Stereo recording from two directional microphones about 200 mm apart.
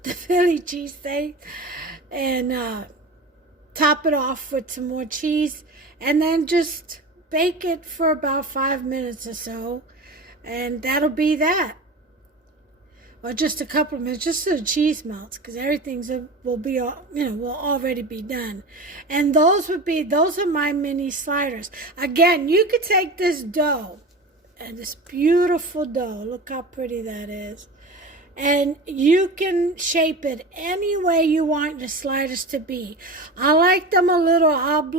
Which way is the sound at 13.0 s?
45° right (ahead or behind).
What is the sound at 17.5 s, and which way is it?
Speech, 45° right (ahead or behind).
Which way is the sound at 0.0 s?
40° right (ahead or behind).